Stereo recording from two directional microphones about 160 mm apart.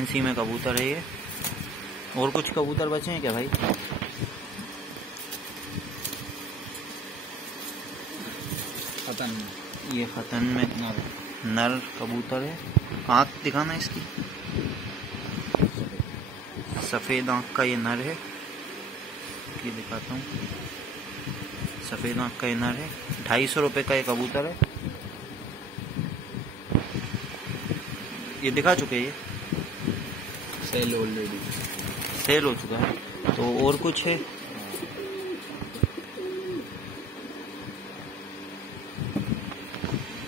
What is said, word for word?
Fancy में कबूतर है ये। और कुछ कबूतर बचे हैं क्या भाई? खतन में, ये खतन में नर, नर कबूतर है। आँख दिखाना इसकी, सफ़ेद आँख का ये नर है। ये दिखाता हूँ, सफ़ेद आँख का ये नर है। ढाई सौ रुपये का ये कबूतर है। ये दिखा चुके, ये सेल ऑलरेडी सेल हो चुका है। तो और कुछ है?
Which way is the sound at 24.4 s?
15° left (ahead or behind).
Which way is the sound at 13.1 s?
Centre (ahead or behind).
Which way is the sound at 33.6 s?
45° left (ahead or behind).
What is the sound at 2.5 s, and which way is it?
Speech, 25° left (ahead or behind).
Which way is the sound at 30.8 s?
70° right (ahead or behind).